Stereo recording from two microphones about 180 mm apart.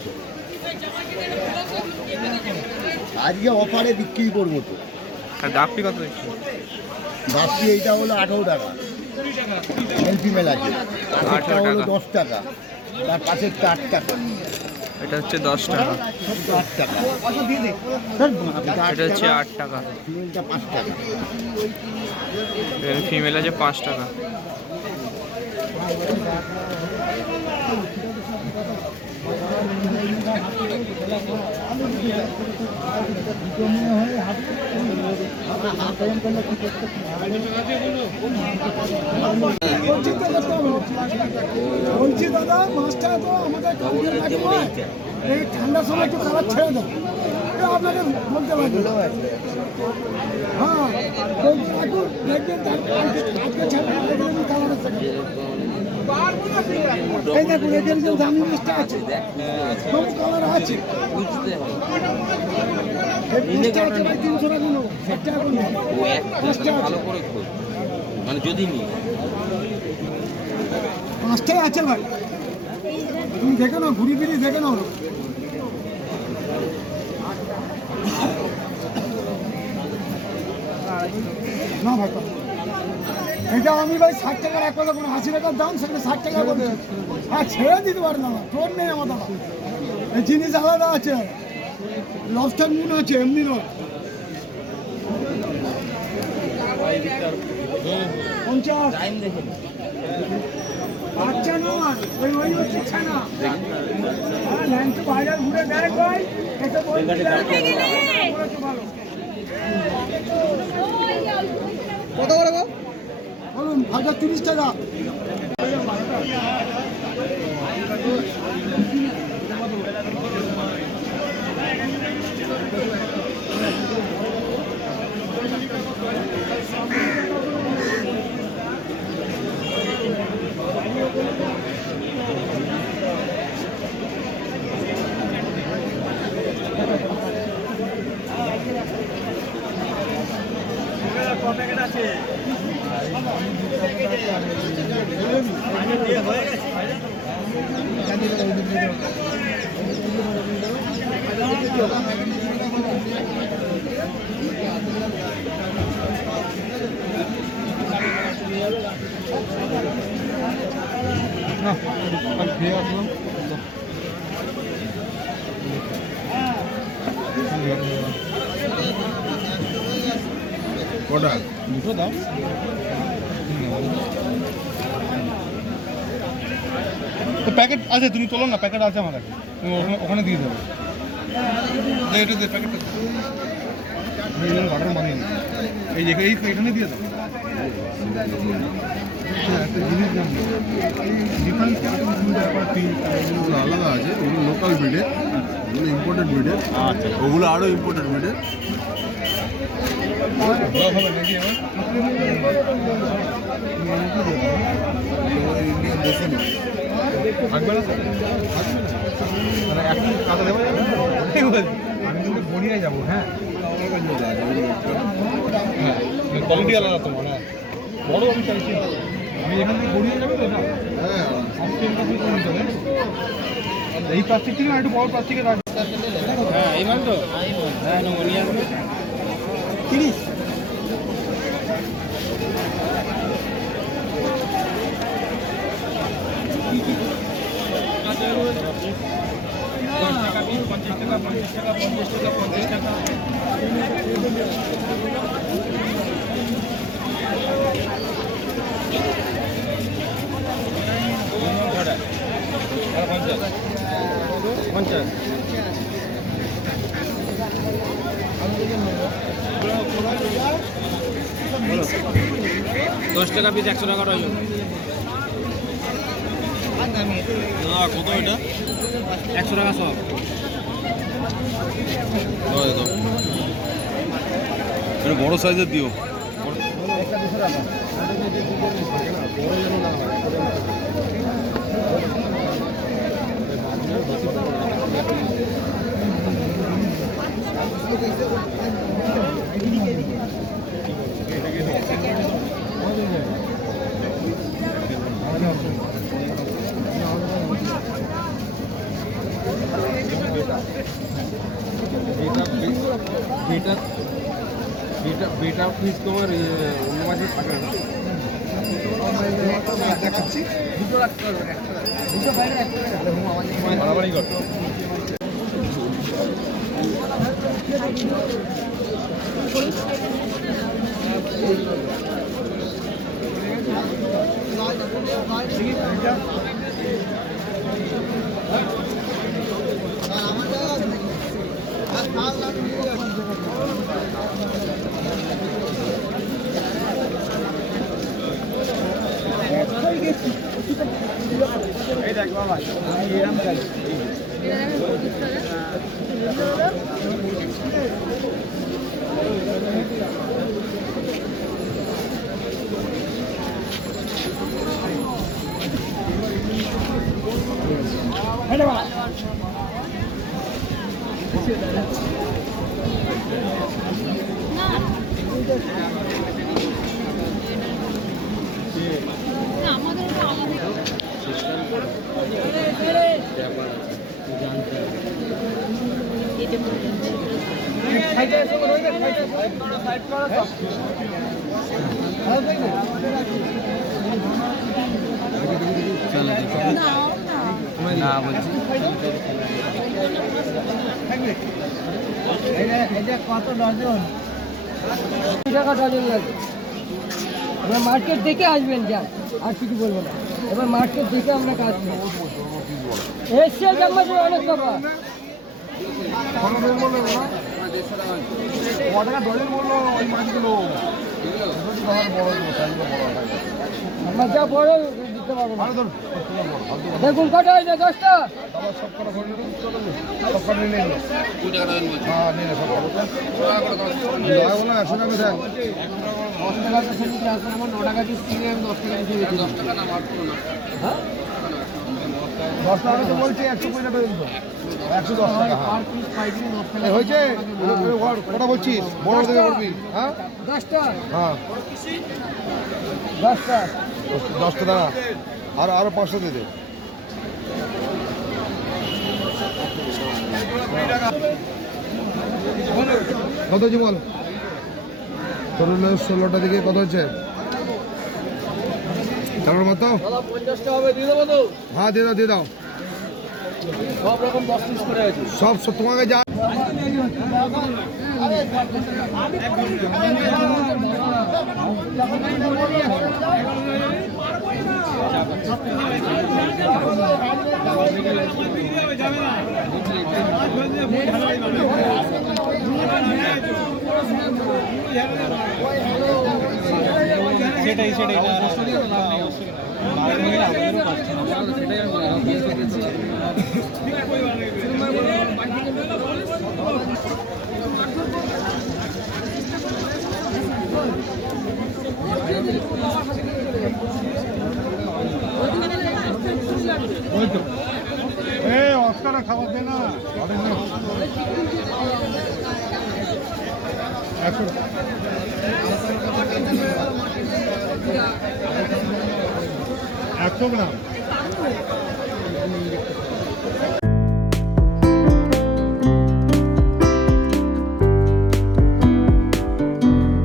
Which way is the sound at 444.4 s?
35° right (ahead or behind).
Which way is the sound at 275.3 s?
35° right (ahead or behind).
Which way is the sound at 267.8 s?
45° right (ahead or behind).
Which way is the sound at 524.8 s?
Centre (ahead or behind).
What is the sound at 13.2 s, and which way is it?
Speech, 70° left (ahead or behind).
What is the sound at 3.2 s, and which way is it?
Speech, 75° left (ahead or behind).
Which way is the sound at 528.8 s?
Centre (ahead or behind).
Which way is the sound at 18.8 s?
55° left (ahead or behind).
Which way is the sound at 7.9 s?
55° left (ahead or behind).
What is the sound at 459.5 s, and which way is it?
Speech, 65° left (ahead or behind).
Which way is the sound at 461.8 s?
65° left (ahead or behind).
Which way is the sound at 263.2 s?
45° right (ahead or behind).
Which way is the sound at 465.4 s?
70° left (ahead or behind).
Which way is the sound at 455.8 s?
60° left (ahead or behind).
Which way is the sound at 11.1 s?
45° left (ahead or behind).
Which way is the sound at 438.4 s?
40° right (ahead or behind).